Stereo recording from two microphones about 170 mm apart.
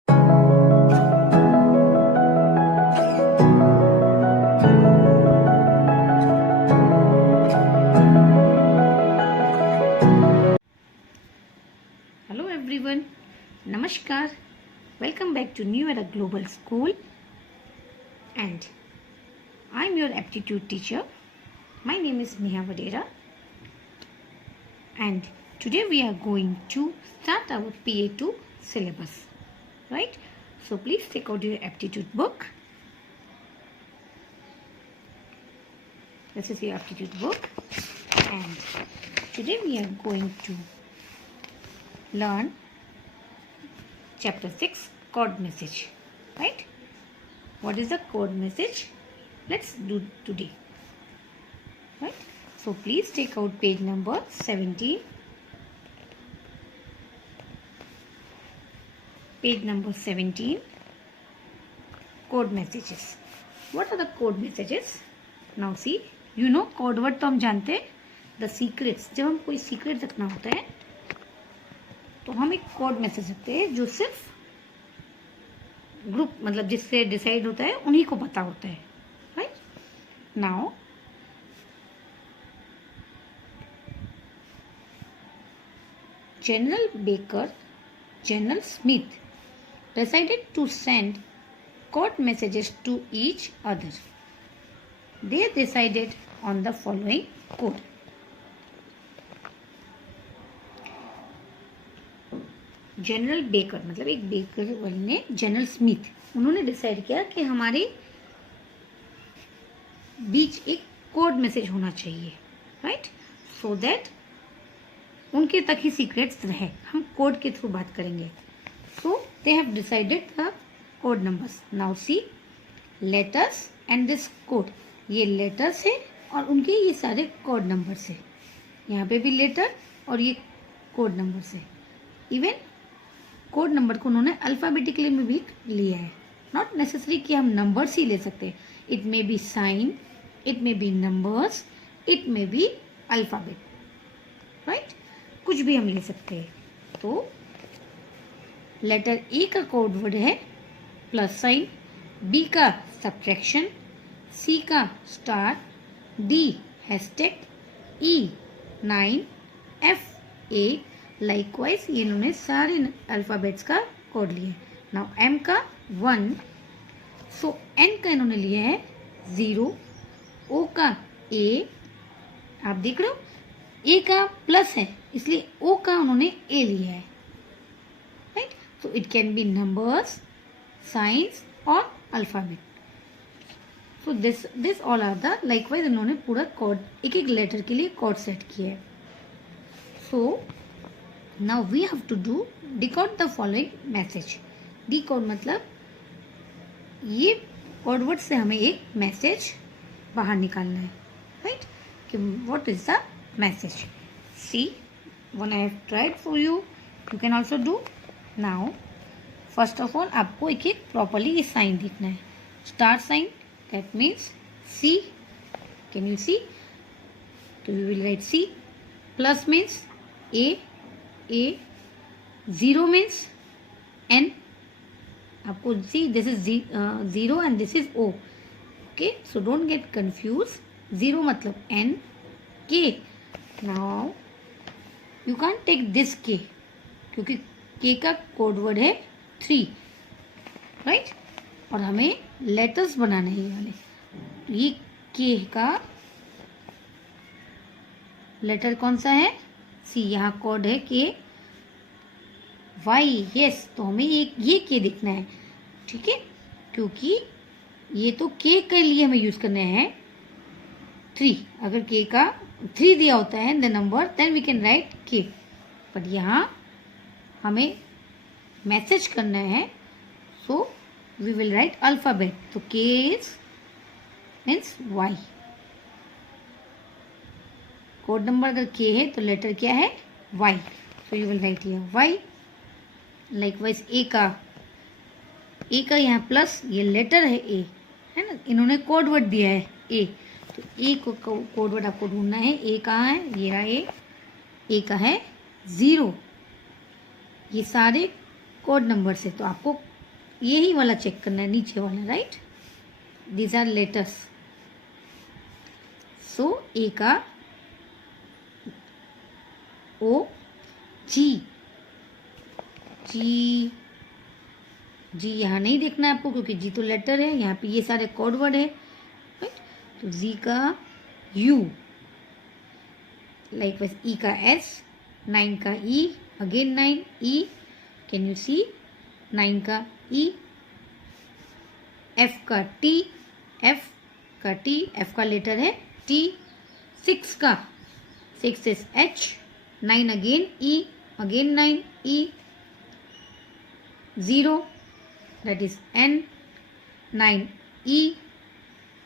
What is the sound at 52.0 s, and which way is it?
Speech, 15° left (ahead or behind).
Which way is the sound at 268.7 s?
25° left (ahead or behind).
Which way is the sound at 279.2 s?
20° left (ahead or behind).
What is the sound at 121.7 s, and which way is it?
A woman's voice, 25° left (ahead or behind).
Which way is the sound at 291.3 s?
20° left (ahead or behind).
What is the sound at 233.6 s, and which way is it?
A woman's voice, 20° left (ahead or behind).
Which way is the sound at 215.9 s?
20° left (ahead or behind).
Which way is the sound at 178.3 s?
20° left (ahead or behind).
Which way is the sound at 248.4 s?
25° left (ahead or behind).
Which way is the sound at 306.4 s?
25° left (ahead or behind).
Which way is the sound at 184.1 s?
20° left (ahead or behind).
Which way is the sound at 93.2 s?
15° left (ahead or behind).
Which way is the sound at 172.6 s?
20° left (ahead or behind).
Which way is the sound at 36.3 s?
10° left (ahead or behind).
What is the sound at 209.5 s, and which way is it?
A woman's voice, 20° left (ahead or behind).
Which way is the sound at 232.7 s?
30° left (ahead or behind).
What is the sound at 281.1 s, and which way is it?
A woman's voice, 20° left (ahead or behind).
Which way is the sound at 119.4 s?
25° left (ahead or behind).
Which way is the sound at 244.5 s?
25° left (ahead or behind).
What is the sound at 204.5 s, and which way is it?
A woman's voice, centre (ahead or behind).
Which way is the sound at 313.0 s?
25° left (ahead or behind).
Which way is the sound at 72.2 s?
15° left (ahead or behind).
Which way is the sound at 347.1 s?
25° left (ahead or behind).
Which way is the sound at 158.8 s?
15° left (ahead or behind).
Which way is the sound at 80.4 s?
20° left (ahead or behind).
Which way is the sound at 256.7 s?
25° left (ahead or behind).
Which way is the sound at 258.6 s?
25° left (ahead or behind).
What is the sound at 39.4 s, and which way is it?
A woman's voice, 10° left (ahead or behind).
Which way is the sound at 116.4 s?
10° left (ahead or behind).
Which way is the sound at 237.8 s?
25° left (ahead or behind).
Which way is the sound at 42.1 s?
15° left (ahead or behind).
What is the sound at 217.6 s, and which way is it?
A woman's voice, 25° left (ahead or behind).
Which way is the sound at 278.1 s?
20° left (ahead or behind).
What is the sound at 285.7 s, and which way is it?
A woman's voice, 25° left (ahead or behind).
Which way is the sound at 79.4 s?
15° left (ahead or behind).